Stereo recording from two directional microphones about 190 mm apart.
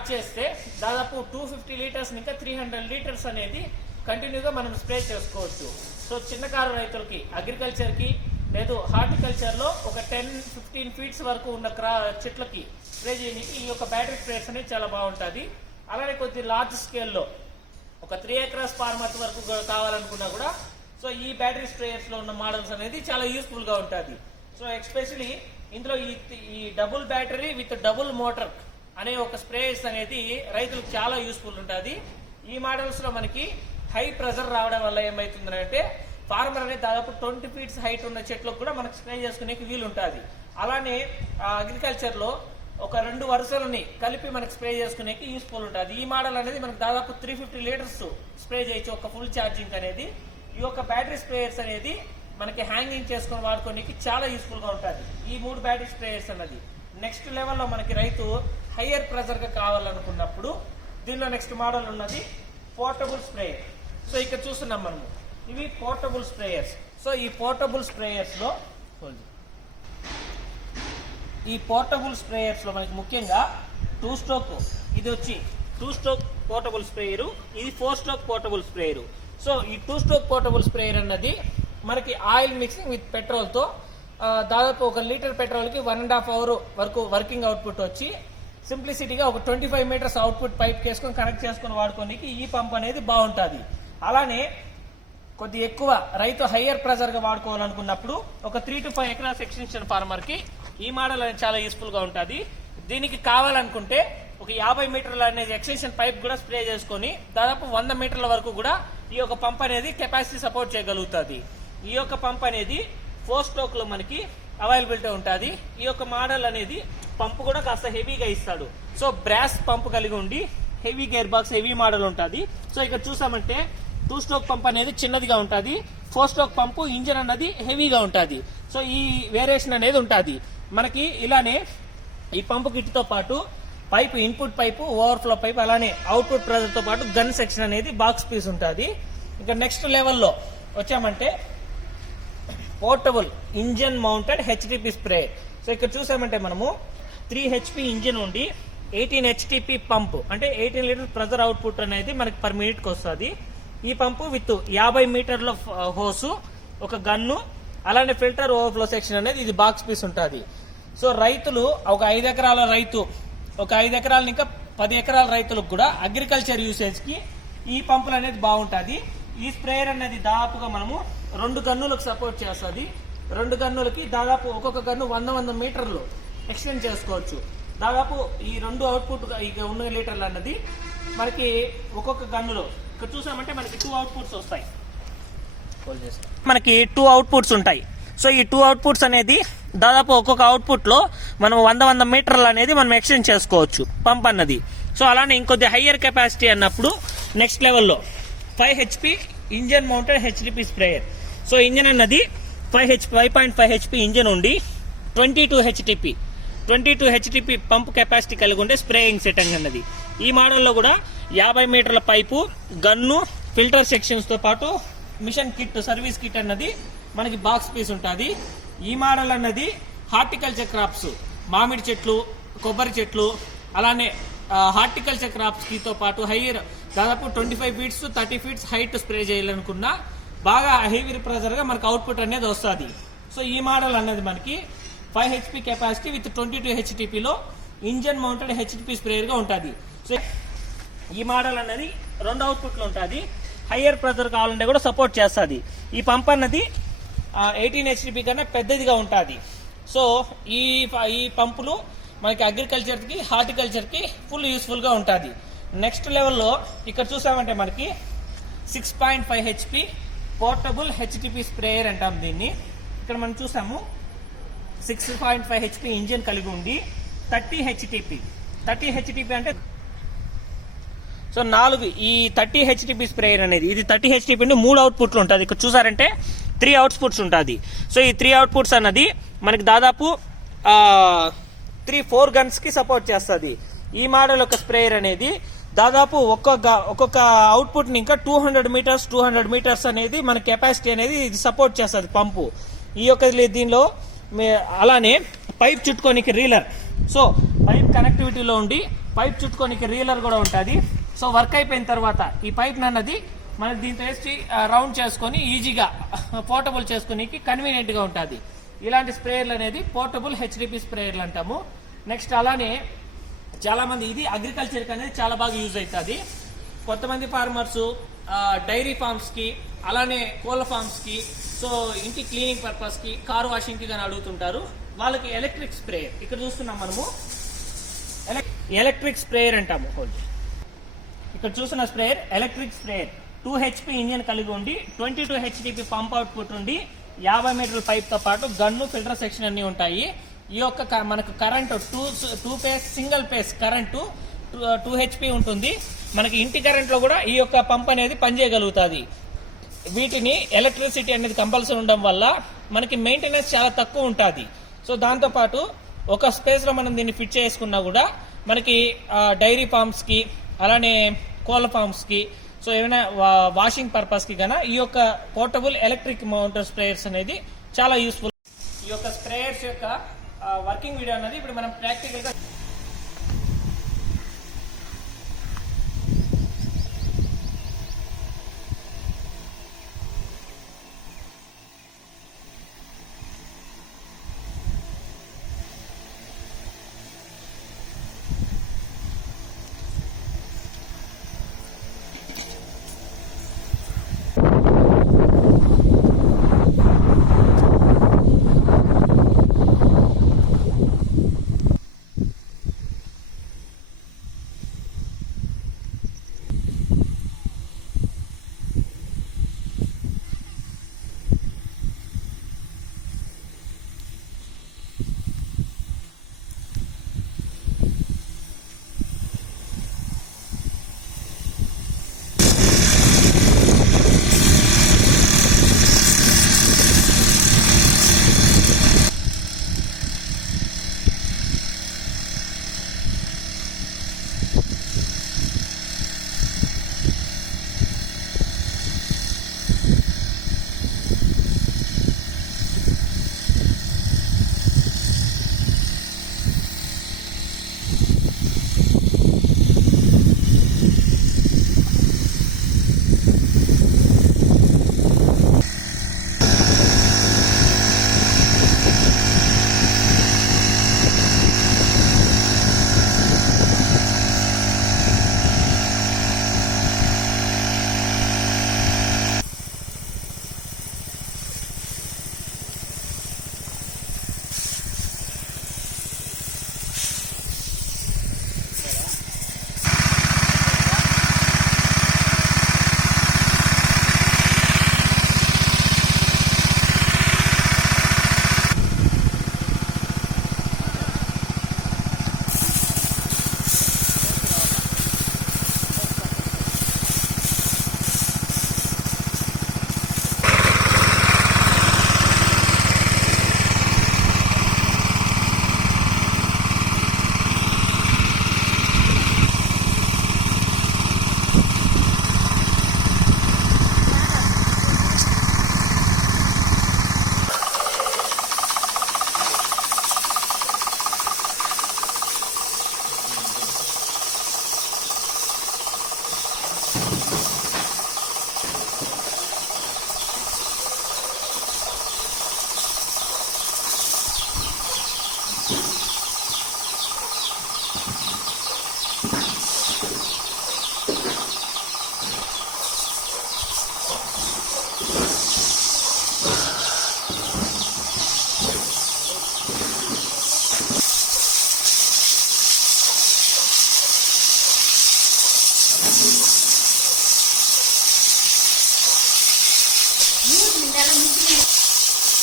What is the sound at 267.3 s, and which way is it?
Speech, centre (ahead or behind).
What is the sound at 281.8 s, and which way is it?
Speech, 10° left (ahead or behind).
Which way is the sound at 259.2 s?
25° left (ahead or behind).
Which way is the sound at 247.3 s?
40° left (ahead or behind).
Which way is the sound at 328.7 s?
40° left (ahead or behind).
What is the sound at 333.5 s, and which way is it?
Speech, 15° left (ahead or behind).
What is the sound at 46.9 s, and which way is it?
A woman's voice, 10° left (ahead or behind).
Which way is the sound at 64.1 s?
5° left (ahead or behind).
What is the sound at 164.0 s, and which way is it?
A woman's voice, 25° left (ahead or behind).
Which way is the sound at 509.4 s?
30° right (ahead or behind).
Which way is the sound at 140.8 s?
25° left (ahead or behind).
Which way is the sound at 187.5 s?
15° left (ahead or behind).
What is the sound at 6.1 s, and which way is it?
A woman's voice, 10° left (ahead or behind).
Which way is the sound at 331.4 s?
25° left (ahead or behind).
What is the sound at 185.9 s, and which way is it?
A woman's voice, 20° left (ahead or behind).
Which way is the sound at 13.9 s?
10° left (ahead or behind).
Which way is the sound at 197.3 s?
30° left (ahead or behind).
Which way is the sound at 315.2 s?
10° left (ahead or behind).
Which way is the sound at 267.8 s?
10° left (ahead or behind).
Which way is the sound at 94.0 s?
15° left (ahead or behind).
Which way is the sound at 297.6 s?
20° left (ahead or behind).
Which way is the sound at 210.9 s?
35° left (ahead or behind).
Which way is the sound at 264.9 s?
15° left (ahead or behind).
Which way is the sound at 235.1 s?
30° left (ahead or behind).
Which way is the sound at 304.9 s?
25° left (ahead or behind).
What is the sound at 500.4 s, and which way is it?
Vehicle, 15° right (ahead or behind).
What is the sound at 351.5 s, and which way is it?
A woman's voice, 30° left (ahead or behind).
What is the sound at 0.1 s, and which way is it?
A woman's voice, 10° left (ahead or behind).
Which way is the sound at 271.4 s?
20° left (ahead or behind).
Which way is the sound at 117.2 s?
10° left (ahead or behind).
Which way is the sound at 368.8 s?
10° left (ahead or behind).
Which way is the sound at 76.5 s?
5° left (ahead or behind).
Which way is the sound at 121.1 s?
20° left (ahead or behind).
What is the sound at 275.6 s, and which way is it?
A woman's voice, 15° left (ahead or behind).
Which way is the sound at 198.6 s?
50° left (ahead or behind).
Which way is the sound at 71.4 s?
15° left (ahead or behind).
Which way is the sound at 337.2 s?
15° left (ahead or behind).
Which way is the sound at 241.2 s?
5° left (ahead or behind).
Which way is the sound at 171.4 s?
15° left (ahead or behind).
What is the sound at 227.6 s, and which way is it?
A woman's voice, 30° left (ahead or behind).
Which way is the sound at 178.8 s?
15° left (ahead or behind).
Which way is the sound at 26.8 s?
5° left (ahead or behind).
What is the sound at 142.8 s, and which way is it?
A woman's voice, 15° left (ahead or behind).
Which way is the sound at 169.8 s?
10° left (ahead or behind).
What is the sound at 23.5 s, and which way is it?
A woman's voice, 10° left (ahead or behind).